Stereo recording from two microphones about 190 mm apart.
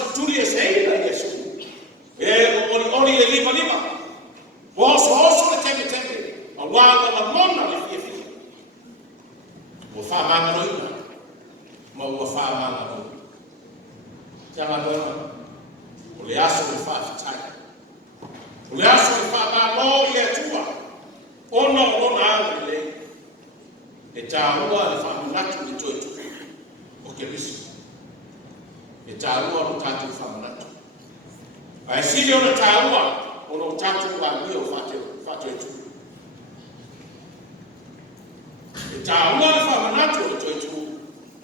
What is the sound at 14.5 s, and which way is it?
A man's voice, 40° right (ahead or behind).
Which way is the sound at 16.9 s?
40° right (ahead or behind).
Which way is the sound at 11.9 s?
40° right (ahead or behind).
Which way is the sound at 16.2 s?
40° right (ahead or behind).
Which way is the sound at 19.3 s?
40° right (ahead or behind).